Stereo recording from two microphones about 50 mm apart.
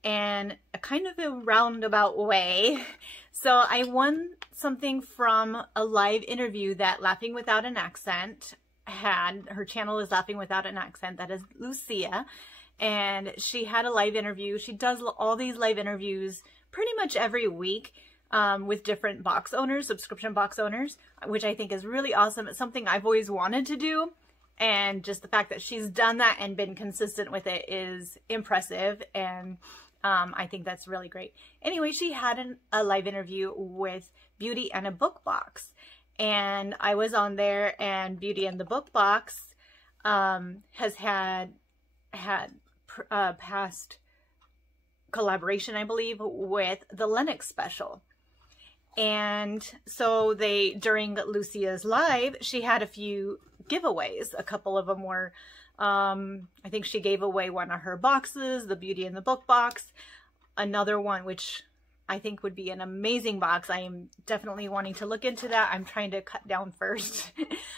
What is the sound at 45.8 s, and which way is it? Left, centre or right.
Speech, left.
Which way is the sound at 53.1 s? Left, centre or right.
Centre.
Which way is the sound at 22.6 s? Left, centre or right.
Left.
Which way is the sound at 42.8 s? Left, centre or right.
Left.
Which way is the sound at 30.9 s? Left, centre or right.
Left.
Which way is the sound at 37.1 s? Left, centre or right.
Left.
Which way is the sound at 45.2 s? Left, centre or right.
Left.